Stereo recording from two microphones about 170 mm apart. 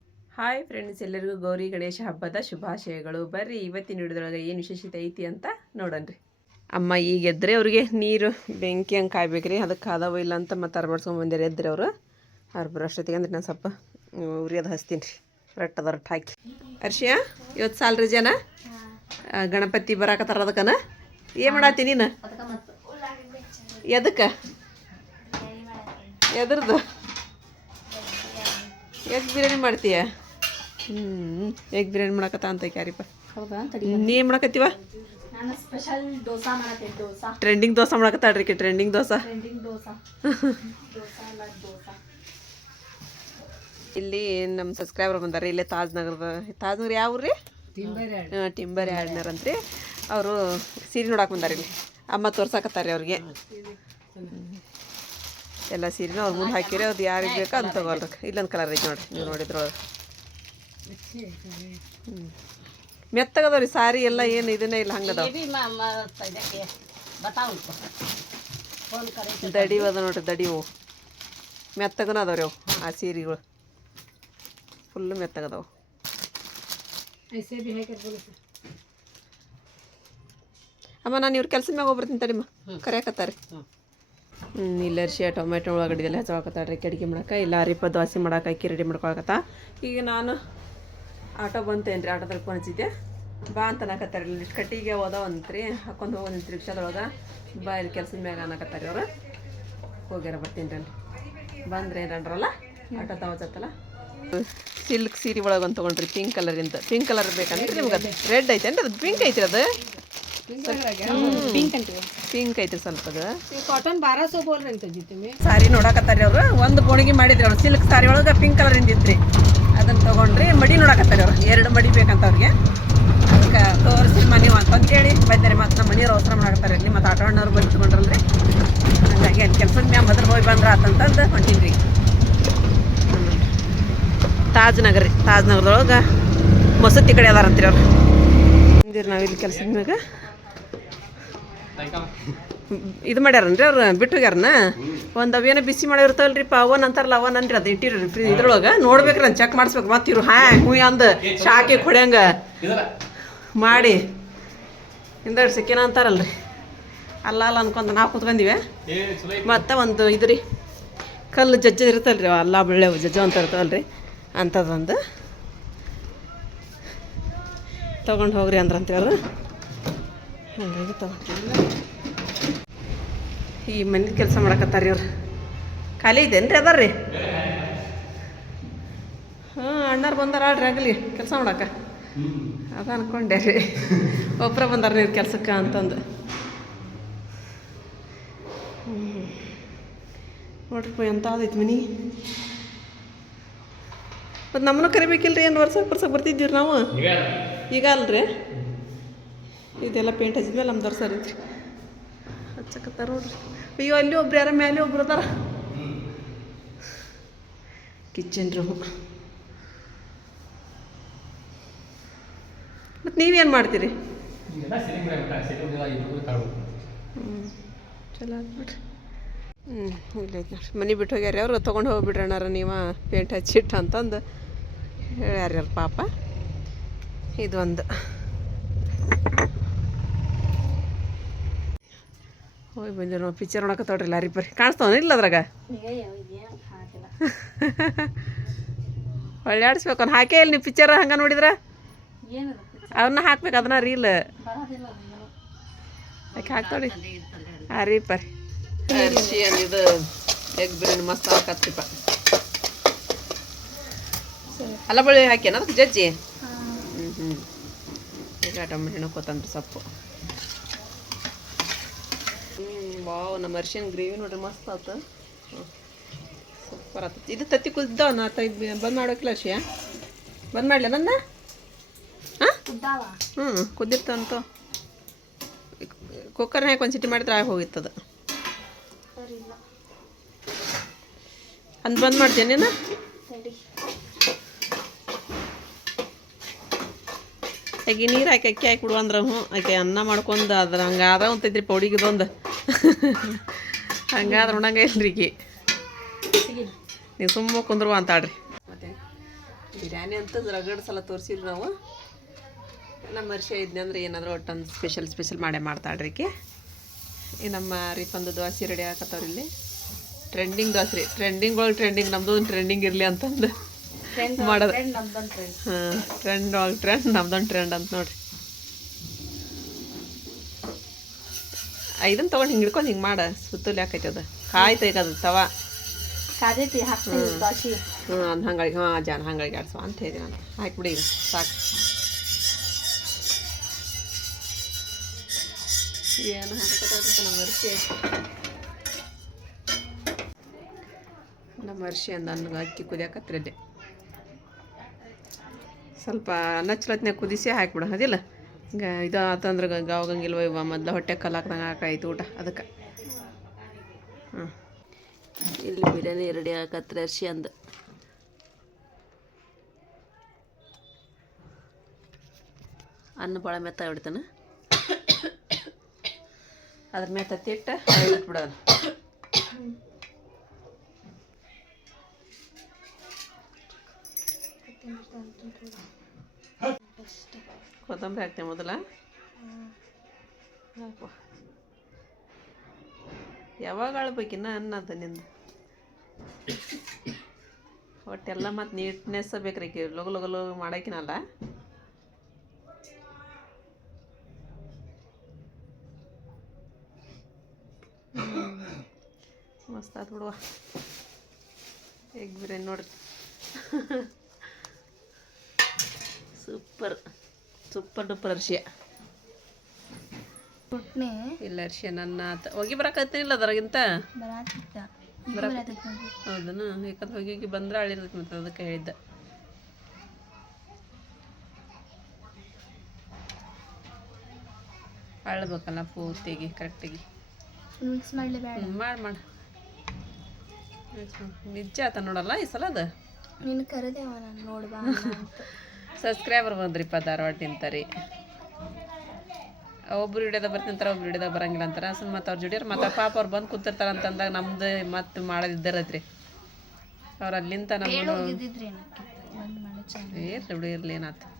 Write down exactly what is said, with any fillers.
Hi friends, ಎಲ್ಲರಿಗೂ ಗೌರಿ ಗಣೇಶ ಹಬ್ಬದ ಶುಭಾಶಯಗಳು. ಬರ್ರಿ ಇವತ್ತಿನ ವಿಡಿಯೋದೊಳಗೆ ಏನು ವಿಶೇಷತೆ ಐತಿ ಅಂತ ನೋಡೋಣ್ರಿ. ಅಮ್ಮ ಈಗ ಎದ್ರೆ ಅವ್ರಿಗೆ ನೀರು ಬೆಂಕಿ ಹಂಗೆ ಕಾಯ್ಬೇಕ್ರಿ. ಅದಕ್ಕೆ ಕಾದವ ಇಲ್ಲ ಅಂತ ಮತ್ತೆ ಅರ್ಬಡ್ಸ್ಕೊಂಡು ಬಂದಿರಿ ಎದ್ರಿ ಅವರು. ಅರ್ಬರ ಅಷ್ಟೊತ್ತಿಗೆ ಅಂದ್ರೆ ನಾನು ಸ್ವಲ್ಪ ಉರಿಯೋದು ಹಚ್ತೀನಿ ರೀ, ರಟ್ಟದ ರಟ್ಟು ಹಾಕಿ. ಅರ್ಷಿಯಾ ಇವತ್ತು ಸಾಲ್ರಿ ಜನ ಗಣಪತಿ ಬರಾಕತ್ತಾರ, ಅದಕ್ಕನ ಏನು ಮಾಡತ್ತಿ ನೀನು? ಎದಕ್ಕೆ ಎದ್ರದ್ದು ಎಗ್ ಬಿರಿಯಾನಿ ಮಾಡ್ತೀಯ? ಹ್ಞೂ ಎಗ್ ಬಿರಿಯಾನಿ ಮಾಡಕತ್ತ ಅಂತ ಕ್ಯಾರಿಪ್ಪ. ಹೌದಾ? ನೀ ಏನು ಮಾಡಕತ್ತೀವ? ನಾನು special dosa ಮಾಡತ್ತೀನಿ. Dosa trending dosa ಮಾಡಕತ್ತಾಳ್ರಿ. Trending dosa trending dosa dosa dosa ಇಲ್ಲಿ ನಮ್ಮ ಸಬ್ಸ್ಕ್ರೈಬರ್ ಬಂದಾರೆ. ಇಲ್ಲೇ ತಾಜ್ ನಗರದ ತಾಜ್ ನಗರ ಯಾವ ರೀ? ಹಾಂ ಟಿಂಬರ್ ಯಾರ್ಡ್ನರ್ ಅಂತ್ರಿ. ಅವರು ಸೀರೆ ನೋಡಕ್ಕೆ ಬಂದಾರೆ. ಇಲ್ಲಿ ಅಮ್ಮ ತೋರ್ಸಾಕತ್ತಾರೆ ಅವ್ರಿಗೆ ಎಲ್ಲ ಸೀರೆನ ಅವ್ರು ಮುಂದೆ ಹಾಕಿರಿ. ಅದು ಯಾರಿಗೆ ಬೇಕೋ ಅದು ತೊಗೊಳ್ರಿ. ಇಲ್ಲೊಂದು ಕಲರ್ ಐತಿ ನೋಡಿರಿ, ನೀವು ನೋಡಿದ್ರೊಳಗೆ. ಹ್ಞೂ ಮೆತ್ತಗದವ್ರಿ ಸಾರಿ ಎಲ್ಲ, ಏನು ಇದನ್ನೇ ಇಲ್ಲ, ಹಂಗದಾವ. ದಡಿವು ಅದ ನೋಡ್ರಿ, ದಡಿವು ಮೆತ್ತಗನ ಅದಾವ್ರಿ ಅವು. ಆ ಸೀರೆಗಳು ಫುಲ್ಲು ಮೆತ್ತಗದವು. ಅಮ್ಮ ನಾನು ಇವ್ರ ಕೆಲಸದ ಮ್ಯಾಗ ಹೋಗ್ಬರ್ತೀನಿ ತಡಿಮ್ಮ, ಕರೆಯಾಕತ್ತಾರೆ. ಹ್ಞೂ ಇಲ್ಲರ್ಷಿ ಟೊಮೆಟೊ ಒಳಗಡೆದೆಲ್ಲ ಹಚ್ಕೊಳಕತ್ತಾಳ್ರಿ ಅಡುಗೆ ಮಾಡಕ್ಕೆ. ಇಲ್ಲ ಅರಿಪ ದೋಸೆ ಮಾಡಕ್ಕೆ ಅಕ್ಕಿ ರೆಡಿ ಮಾಡ್ಕೊಳಕತ್ತ. ಈಗ ನಾನು ಆಟೋ ಬಂತೇನು ರೀ, ಆಟೋದಲ್ಲಿ ಫೋನ್ ಹಚ್ಚಿದ್ದೆ. ಬಾ ಅಂತ ಅನ್ನಕತ್ತಾರೆ. ಇಲ್ಲಿ ಕಟ್ಟಿಗೆ ಓದವಂತ್ರಿ, ಹಾಕೊಂಡು ಹೋಗೋದಂತ ರಿಕ್ಷಾದೊಳಗೆ. ಬಾ ಇಲ್ಲಿ ಕೆಲಸದ ಮ್ಯಾಗ ಅನ್ನಕತ್ತಾರೆ ಅವರು. ಹೋಗ್ಯಾರ ಬರ್ತೀನಿ ರೀ ಅಲ್ಲಿ ಬಂದ್ರೆ ಏನ್ರಲ್ಲ ಆಟೋ ತಗೋತಲ್ಲ. ಸಿಲ್ಕ್ ಸೀರೆ ಒಳಗೆ ಒಂದು ತೊಗೊಂಡ್ರಿ, ಪಿಂಕ್ ಕಲರಿಂದ. ಪಿಂಕ್ ಕಲರ್ ಬೇಕಂದ್ರೆ ನಿಮ್ಗೆ ಅದು ರೆಡ್ ಐತೆ ಅಂದ್ರೆ ಅದು ಪಿಂಕ್ ಐತ್ರಿ. ಅದು ಪಿಂಕ್ ಐತ್ರಿ ಸ್ವಲ್ಪ. ಅದು ಕಾಟನ್ ಬಾರಾ ಸೋ ಬೋಲ್ ರहे थे ಸಾರಿ ನೋಡಕತ್ತಾರೆ ಅವರು. ಒಂದು ಬೋಣಿಗೆ ಮಾಡಿದ್ರಿ ಅವ್ರು, ಸಿಲ್ಕ್ ಸಾರಿ ಒಳಗೆ ಪಿಂಕ್ ಕಲರ್ ಇಂದಿತ್ರಿ. ಅದನ್ನ ತೊಗೊಂಡ್ರಿ. ಮಡಿ ನೋಡಕತ್ತಾರೆ ಅವ್ರು, ಎರಡು ಮಡಿ ಬೇಕಂತ ಅವ್ರಿಗೆ. ಅದಕ್ಕೆ ತೋರಿಸಿ ಮನೆ ಅಂತಂತೇಳಿ ಬಂದರೆ ಮತ್ತೆ ನಮ್ಮ ಮನೆಯವ್ರು ಅವಸರ ಮಾಡಕತ್ತಾರೆ. ಇಲ್ಲಿ ಮತ್ತು ಆಟೋಣ್ಣವ್ರು ಬಂದು ತೊಗೊಂಡ್ರಲ್ರಿ. ಹಾಗಾಗಿ ಅಲ್ಲಿ ಕೆಲಸದ ಮ್ಯಾಗ ಮೊದಲು ಹೋಗಿ ಬಂದ್ರ ಆತಂತಂದು ಹೊಂಟೀನಿ ರೀ. ತಾಜ್ ನಗರ ರೀ, ತಾಜ್ ನಗರದೊಳಗೆ ಮಸೂತಿ ಕಡೆ ಅದಾರಂತೀರಿ ಅವ್ರು. ಬಂದಿರಿ ನಾವಿಲ್ಲಿ ಕೆಲಸದ ಮ್ಯಾಗ. ಇದು ಮಾಡ್ಯಾರನ್ರಿ ಅವ್ರು, ಬಿಟ್ಟು ಹೋಗ್ಯಾರನ. ಒಂದು ಅವೇನೋ ಬಿಸಿ ಮಾಡಿರ್ತಾವಲ್ರಿ ಪ, ಅವನ್ ಅಂತಾರಲ್ಲ, ಅವನ್ ಅನ್ರಿ. ಅದು ಇಟ್ಟಿರಿ ಫ್ರೀ ಇದ್ರೊಳಗೆ. ನೋಡ್ಬೇಕ್ರಿ ನಾನು ಚೆಕ್ ಮಾಡಿಸ್ಬೇಕು. ಮತ್ತೆ ಇವ್ರು ಹ್ಯಾ ಹುಯ್ ಅಂದು ಶಾಕೆ ಕೊಡ್ಯಂಗ ಮಾಡಿ ಹಿಂದೆರಡು ಸೆಕೆನ ಅಂತಾರಲ್ರಿ. ಅಲ್ಲ ಅಲ್ಲ ಅನ್ಕೊಂತ ನಾವು ಕೂತ್ಕೊಂಡಿವೆ. ಮತ್ತು ಒಂದು ಇದು ರೀ ಕಲ್ಲು ಜಜ್ಜ ಇರ್ತಲ್ರಿ, ಅಲ್ಲ ಬೆಳ್ಳೆ ಜಜ್ಜ ಅಂತ ಇರ್ತಾವಲ್ರಿ, ಅಂಥದ್ದೊಂದು ತೊಗೊಂಡು ಹೋಗ್ರಿ ಅಂದ್ರೆ ಅಂತೇಳಿ ಹಾಗಾಗಿ ತೊಗೊಂಡು ಈ ಮನೆ ಕೆಲಸ ಮಾಡಕತ್ತಾರ ಇವ್ರು. ಖಾಲಿ ಇದೇನ್ರಿ? ಅದಾರ ರೀ. ಹಾಂ ಅಣ್ಣಾರು ಬಂದಾರ ಆಡ್ರಿ ಆಗಲಿ ಕೆಲಸ ಮಾಡಕ್ಕೆ. ಅದ ಅನ್ಕೊಂಡೆ ರೀ, ಒಬ್ಬರ ಬಂದಾರ ನೀವು ಕೆಲ್ಸಕ್ಕೆ ಅಂತಂದು. ಹ್ಞೂ ನೋಡ್ರಿ ಎಂತ ಆದೈತಿ ಮನೆ. ಮತ್ತು ನಮ್ಮನ್ನು ಕರಿಬೇಕಿಲ್ರಿ, ಏನು ವರ್ಷಕ್ಕೆ ಬರ್ಸಕ್ಕೆ ಬರ್ತಿದ್ದೀವಿ ನಾವು. ಈಗ ಅಲ್ರಿ ಇದೆಲ್ಲ ಪೇಂಟ್ ಹಚ್ಚಿದ್ಮೇಲೆ ನಮ್ದು ವರ್ಷ ಐತ್ರಿ. ಹಚ್ಚಕತ್ತಾರ ನೋಡ್ರಿ. ಅಯ್ಯೋ ಅಲ್ಲಿ ಒಬ್ರು ಯಾರ ಮೇಲೆ ಒಬ್ರು ಅದಾರ. Kitchen room. ಮತ್ತು ನೀವೇನು ಮಾಡ್ತೀರಿ? ಹ್ಞೂ ಚಲೋ ಆಯ್ತು ಬಿಡ್ರಿ. ಹ್ಞೂ ಇಲ್ಲೈತೆ ನೋಡ್ರಿ, ಮನೆ ಬಿಟ್ಟು ಹೋಗ್ಯಾರ ಅವ್ರು. ತೊಗೊಂಡು ಹೋಗ್ಬಿಡ್ರಣ್ಣಾರ ನೀವು ಪೇಂಟ್ ಹಚ್ಚಿಟ್ಟು ಅಂತಂದು ಹೇಳ್ಯಾರ ಪಾಪ. ಇದೊಂದು ಹೋಗಿ ಬಂದೇವು ನಾವು ಪಿಕ್ಚರ್ ನೋಡಕ್ಕೆ ತೊಡ್ರಿ ಲಾರಿ ಪರಿ ಕಾಣಿಸ್ತಾವ ಇಲ್ಲ ಅದ್ರಾಗ ಒಳ್ಳೆ ಆಡಿಸ್ಬೇಕು ಅವ್ನು ಹಾಕೇ ಇಲ್ಲ ನೀವು ಪಿಕ್ಚರ್ ಹಂಗೆ ನೋಡಿದ್ರೆ ಅವನ್ನ ಹಾಕ್ಬೇಕು ಅದನ್ನ ರೀಲ್ ಯಾಕೆ ಹಾಕ್ತೋಡಿ ಹಾಂ ರೀ ಪರಿ ಅರಿಶಿ ಅಂದಿದ್ದು ಎಗ್ ಬಿರಿಯಾನಿ ಮಸ್ತ್ ಹಾಕತ್ತಿಪ್ಪ ಅಲ್ಲ ಬಳ್ಳಿ ಹಾಕ್ಯಾನ ಅದಕ್ಕೆ ಜಜ್ಜಿ ಹ್ಞೂ ಹ್ಞೂ ಈಗ ಟೊಮೆಟೊ ಕೊತ್ತಂಬರಿ ಸೊಪ್ಪು ಹ್ಞೂ ವಾವ್ ನಮ್ಮ ಅರಿಶಿನ ಗ್ರೇವಿ ನೋಡ್ರಿ ಮಸ್ತ್ ಆತ ಸೂಪರ್ ಆತ ಇದು ತತ್ತಿ ಕುದ್ದಾವ ನಾ ತ ಬಂದ್ ಮಾಡೋಕಿಲ್ಲ ಅಶಿಯ ಬಂದ್ ಮಾಡಲ ನನ್ನ ಹಾಂ ಹ್ಞೂ ಕುದ್ದಿರ್ತಂತ ಕುಕ್ಕರ್ನ ಹಾಕಿ ಒಂದು ಸಿಟಿ ಮಾಡಿದ್ರೆ ಆಗಿ ಹೋಗಿತ್ತದ ಅಂದ್ ಬಂದ್ ಮಾಡ್ತೀನಿ ನೀನು ಆಕೆ ನೀರು ಹಾಕಿ ಅಕ್ಕಿ ಹಾಕಿ ಬಿಡು ಅಂದ್ರೆ ಹ್ಞೂ ಆಕೆ ಅನ್ನ ಮಾಡ್ಕೊಂಡು ಅದ್ರ ಹಂಗಾದ್ರೆ ಅಂತೈತ್ರಿ ಪೌಡಿಗಿದೊಂದು ಹಂಗಾದ್ರೆ ಉಣಂಗ ಇಲ್ರಿ ಈಕಿ ನೀವು ಸುಮ್ಮ ಕುಂದ್ರು ಅಂತಾಡ್ರಿ ಮತ್ತೆ ಬಿರಿಯಾನಿ ಅಂತ ರಗಡ್ ಸಲ ತೋರಿಸಿದ್ರು ನಾವು ನಮ್ಮ ವರ್ಷ ಇದ್ನಿ ಅಂದ್ರೆ ಏನಾದರೂ ಒಟ್ಟೊಂದು ಸ್ಪೆಷಲ್ ಸ್ಪೆಷಲ್ ಮಾಡೇ ಮಾಡ್ತಾಳ್ರಿ ಈಕಿ ಈ ನಮ್ಮ ರೀಪಂದು ದೋಸೆ ರೆಡಿ ಹಾಕತ್ತವ್ರಿ ಇಲ್ಲಿ ಟ್ರೆಂಡಿಂಗ್ ದೋಸೆ ರೀ ಟ್ರೆಂಡಿಂಗ್ ಒಳಗೆ ಟ್ರೆಂಡಿಂಗ್ ನಮ್ಮದು ಒಂದು ಟ್ರೆಂಡಿಂಗ್ ಇರಲಿ ಅಂತಂದು ಮಾಡೋದು ಹಾಂ ಟ್ರೆಂಡ್ ಒಳಗೆ ಟ್ರೆಂಡ್ ನಮ್ದೊಂದು ಟ್ರೆಂಡ್ ಅಂತ ನೋಡಿರಿ ಇದನ್ನು ತೊಗೊಂಡು ಹಿಂಗೆ ಹಿಡ್ಕೊಂಡು ಹಿಂಗೆ ಮಾಡ ಸುತ್ತಲಿ ಹಾಕೈತಿ ಅದು ಕಾಯ್ತೈತೆ ಅದು ತವ ಹ್ಞೂ ಅದು ಹಂಗಳಿಗೆ ಹಾಂ ಜಾನ ಹಂಗಳಿಗೆ ಆಡ್ಸುವ ಅಂತ ಹೇಳಿ ನಾನು ಹಾಕ್ಬಿಡಿ ಈಗ ಸಾಕು ಏನು ಹಾಕತ್ತ ನಮ್ಮ ಅರಿಶಿ ನಮ್ಮ ಅರಿಶಿ ಅಂದ ನನಗೆ ಅಕ್ಕಿ ಕುದಿಯಾಕತ್ರಲ್ಲಿ ಸ್ವಲ್ಪ ಅನ್ನ ಚಲತ್ನಾಗ ಕುದಿಸಿ ಹಾಕಿಬಿಡು ಅದಿಲ್ಲ ಗ ಇದು ಆತಂದ್ರೆ ಗಾವಗಂಗಿಲ್ವ ಇವ ಮೊದಲು ಹೊಟ್ಟೆ ಕಲ್ಲು ಹಾಕ್ದಂಗೆ ಹಾಕಾಯ್ತು ಊಟ ಅದಕ್ಕೆ ಹಾಂ ಇಲ್ಲಿ ಬಿರಿಯಾನಿ ರೆಡಿ ಹಾಕತ್ರಿ ಅರಿಶಿ ಅಂದ ಅನ್ನ ಭಾಳ ಮೆತ್ತ ಬಿಡ್ತಾನೆ ಅದ್ರ ಮೇಲೆ ತತ್ತಿಟ್ಟು ಇಟ್ಬಿಡೋದು ಕೊತ್ತಂಬರಿ ಹಾಕ್ತೇವೆ ಮೊದಲ ಹಾಕುವ ಯಾವಾಗ ಆಳ್ಬೇಕಿನ್ನ ಅನ್ನದ ನಿಂದು ಒಟ್ಟೆಲ್ಲ ಮತ್ತು ನೀಟ್ನೆಸ್ ಬೇಕ್ರಿ ಲಗು ಲಗು ಲಗು ಮಾಡೋಕಿನಲ್ಲ ಮಸ್ತ್ ಆತು ಬಿಡುವ ಎಗ್ ಬಿರಿಯಾನಿ ನೋಡ್ರಿ ಸೂಪರ್ ಸೂಪರ್ ಡೂಪರ್ ಅರಿಶಿ ಇಲ್ಲ ಅರಿಶಿ ನನ್ನ ಹೋಗಿ ಬರಕತ್ತಿಲ್ಲ ಅದ್ರಾಗಿಂತ ಹೌದನ ಯಾಕಂದ್ರೆ ಹೋಗಿ ಹೋಗಿ ಬಂದ್ರೆ ಅಳಿರ್ತೈತಿ ಮತ್ತೆ ಅದಕ್ಕೆ ಹೇಳಿದ್ದೆ ಅಳ್ಬೇಕಲ್ಲ ಪೂರ್ತಿಗೆ ಕರೆಕ್ಟಾಗಿ ಮಿಕ್ಸ್ ಮಾಡಲಿ ಬೇಡ ಮಾಡಿ ಮಾಡಿ ನಿಜ ಆತ ನೋಡಲ್ಲ ಈ ಸಲ ಅದು ನಿನ್ನ ಕರೆದೇವ ನಾನು ನೋಡ್ಬಾ ಸಬ್ಸ್ಕ್ರೈಬರ್ ಬಂದ್ರಿಪ್ಪ ಧಾರವಾಡ ತಿಂತಾರೆ ಒಬ್ರು ಹಿಡಿಯೋದ ಬರ್ತಿಂತಾರೆ ಒಬ್ರು ಹಿಡಿಯೋದ ಬರಂಗಿಲ್ಲ ಅಂತಾರೆ ಸುಮ್ಮನೆ ಮತ್ತು ಅವ್ರ ಜೋಡಿಯವ್ರು ಮತ್ತು ಪಾಪ ಅವ್ರು ಬಂದು ಕೂತಿರ್ತಾರೆ ಅಂತಂದಾಗ ನಮ್ದು ಮತ್ತೆ ಮಾಡೋದಿದ್ದಾರತ್ರಿ ಅವ್ರು ಅಲ್ಲಿಂದ ನಮ್ಮ ಇರ್ಲಿ ಬಿಡು ಇರ್ಲಿ ಏನಾಯ್ತು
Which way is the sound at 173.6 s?
10° left (ahead or behind).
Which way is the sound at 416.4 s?
5° right (ahead or behind).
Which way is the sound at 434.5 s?
5° left (ahead or behind).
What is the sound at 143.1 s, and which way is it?
Speech, 10° left (ahead or behind).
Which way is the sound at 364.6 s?
40° left (ahead or behind).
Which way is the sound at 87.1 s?
35° right (ahead or behind).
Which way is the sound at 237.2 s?
15° left (ahead or behind).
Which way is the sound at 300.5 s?
10° right (ahead or behind).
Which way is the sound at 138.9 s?
10° left (ahead or behind).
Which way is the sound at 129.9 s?
10° left (ahead or behind).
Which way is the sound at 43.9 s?
5° left (ahead or behind).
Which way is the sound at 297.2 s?
10° left (ahead or behind).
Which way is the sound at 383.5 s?
10° left (ahead or behind).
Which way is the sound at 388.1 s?
5° left (ahead or behind).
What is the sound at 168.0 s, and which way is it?
Speech, 35° left (ahead or behind).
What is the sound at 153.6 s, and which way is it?
Speech, 15° left (ahead or behind).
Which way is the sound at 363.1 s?
5° left (ahead or behind).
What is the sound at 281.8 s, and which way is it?
Speech, 20° left (ahead or behind).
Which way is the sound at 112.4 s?
5° left (ahead or behind).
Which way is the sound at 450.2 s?
5° left (ahead or behind).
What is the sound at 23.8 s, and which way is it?
A woman's voice, 20° left (ahead or behind).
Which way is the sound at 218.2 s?
25° left (ahead or behind).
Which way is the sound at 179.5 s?
30° left (ahead or behind).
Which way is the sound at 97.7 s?
5° left (ahead or behind).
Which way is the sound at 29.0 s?
5° left (ahead or behind).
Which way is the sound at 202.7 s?
20° left (ahead or behind).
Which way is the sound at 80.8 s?
5° left (ahead or behind).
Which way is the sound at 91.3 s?
15° left (ahead or behind).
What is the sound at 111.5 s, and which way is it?
Speech, 40° left (ahead or behind).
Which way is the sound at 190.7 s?
10° left (ahead or behind).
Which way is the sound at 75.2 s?
10° left (ahead or behind).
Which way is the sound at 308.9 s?
5° left (ahead or behind).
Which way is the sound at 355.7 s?
15° right (ahead or behind).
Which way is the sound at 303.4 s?
10° right (ahead or behind).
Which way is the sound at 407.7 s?
10° left (ahead or behind).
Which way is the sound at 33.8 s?
35° left (ahead or behind).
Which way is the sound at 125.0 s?
15° left (ahead or behind).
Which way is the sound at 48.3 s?
5° left (ahead or behind).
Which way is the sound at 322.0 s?
10° left (ahead or behind).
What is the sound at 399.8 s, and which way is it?
Speech, 10° left (ahead or behind).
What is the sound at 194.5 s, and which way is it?
Speech, 20° left (ahead or behind).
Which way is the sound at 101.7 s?
5° left (ahead or behind).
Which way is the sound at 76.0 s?
15° right (ahead or behind).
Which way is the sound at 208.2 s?
25° left (ahead or behind).